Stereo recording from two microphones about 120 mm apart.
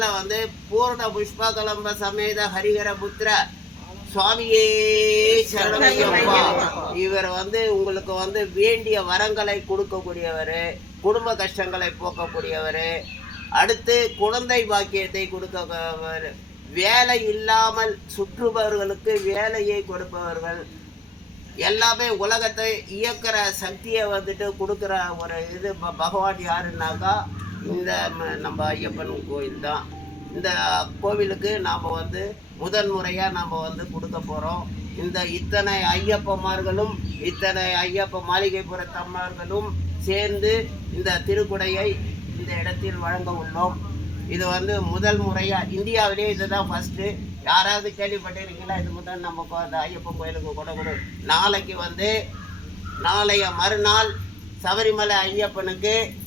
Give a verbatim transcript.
வந்து பூர்ண புஷ்பகலம்ப சமேத ஹரிஹர புத்திர சுவாமியே சரணமையப்பா. இவர் வந்து உங்களுக்கு வந்து வேண்டிய வரங்களை கொடுக்கக்கூடியவர், குடும்ப கஷ்டங்களை போக்கக்கூடியவர், அடுத்து குழந்தை பாக்கியத்தை கொடுக்கவர், வேலை இல்லாமல் சுற்றுபவர்களுக்கு வேலையை கொடுப்பவர்கள், எல்லாமே உலகத்தை இயக்கிற சக்தியை வந்துட்டு கொடுக்குற ஒரு இது பகவான் யாருன்னாக்கா இந்த நம்ம ஐயப்பன் கோயில் தான். இந்த கோவிலுக்கு நாம் வந்து முதன் முறையாக நாம் வந்து கொடுக்க போகிறோம். இந்த இத்தனை ஐயப்பமார்களும் இத்தனை ஐயப்ப மாளிகைப்புறத்தம்மார்களும் சேர்ந்து இந்த திருக்குடையை இந்த இடத்தில் வழங்க உள்ளோம். இது வந்து முதல் முறையாக இந்தியாவிலே இதுதான் ஃபஸ்ட்டு. யாராவது கேள்விப்பட்டிருக்கீங்களா? இது முதல் நமக்கு அந்த ஐயப்பன் கோயிலுக்கு கொடை கொடு. நாளைக்கு வந்து நாளைய மறுநாள் சபரிமலை ஐயப்பனுக்கு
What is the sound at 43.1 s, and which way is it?
Speech, 10° left (ahead or behind).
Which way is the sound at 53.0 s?
15° left (ahead or behind).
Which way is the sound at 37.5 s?
10° left (ahead or behind).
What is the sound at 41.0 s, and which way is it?
A man's voice, 5° left (ahead or behind).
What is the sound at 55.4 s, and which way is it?
Speech, 15° left (ahead or behind).